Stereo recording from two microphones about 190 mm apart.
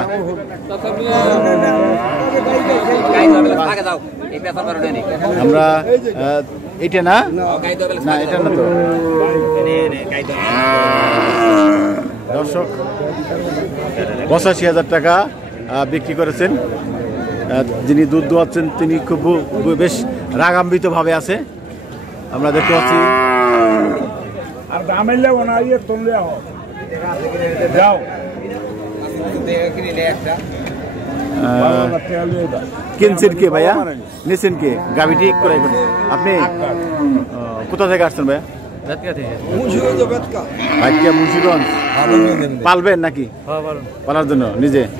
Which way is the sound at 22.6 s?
15° left (ahead or behind).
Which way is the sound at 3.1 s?
5° right (ahead or behind).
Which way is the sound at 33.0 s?
10° right (ahead or behind).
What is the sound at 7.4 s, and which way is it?
A man's voice, 40° right (ahead or behind).